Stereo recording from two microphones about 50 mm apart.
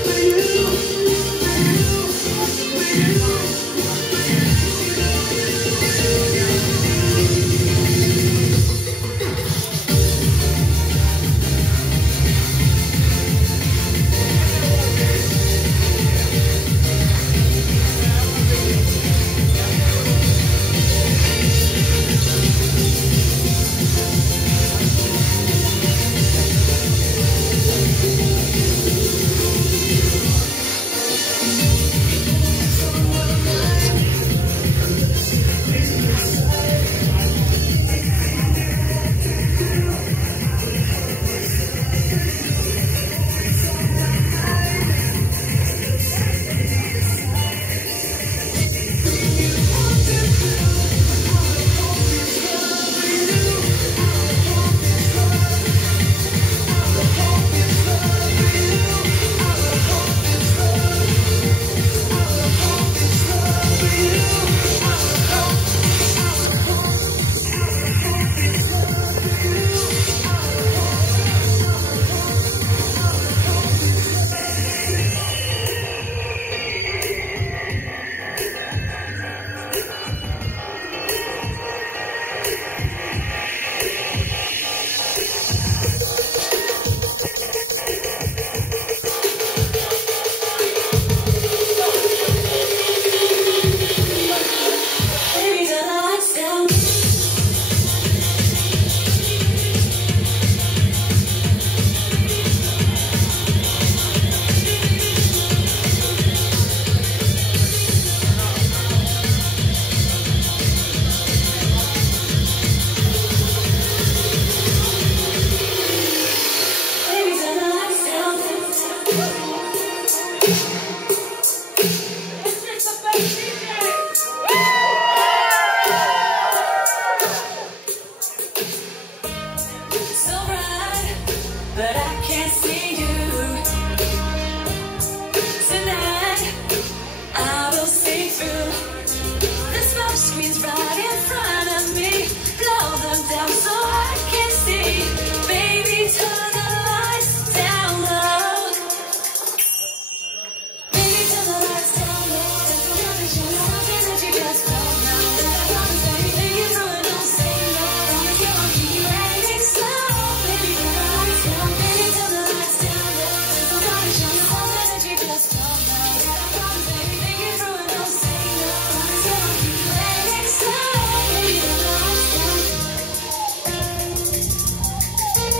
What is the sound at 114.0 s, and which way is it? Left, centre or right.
Music, centre.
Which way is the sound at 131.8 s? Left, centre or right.
Centre.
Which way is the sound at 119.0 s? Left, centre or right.
Centre.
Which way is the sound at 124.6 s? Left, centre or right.
Centre.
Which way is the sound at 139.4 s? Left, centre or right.
Right.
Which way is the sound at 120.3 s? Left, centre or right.
Left.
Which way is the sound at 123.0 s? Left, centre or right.
Centre.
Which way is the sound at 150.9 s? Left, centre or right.
Right.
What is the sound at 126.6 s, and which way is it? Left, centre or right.
Music, centre.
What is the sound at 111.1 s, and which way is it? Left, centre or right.
Music, centre.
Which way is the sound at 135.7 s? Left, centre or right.
Centre.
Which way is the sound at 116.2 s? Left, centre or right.
Centre.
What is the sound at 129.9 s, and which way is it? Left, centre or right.
Music, centre.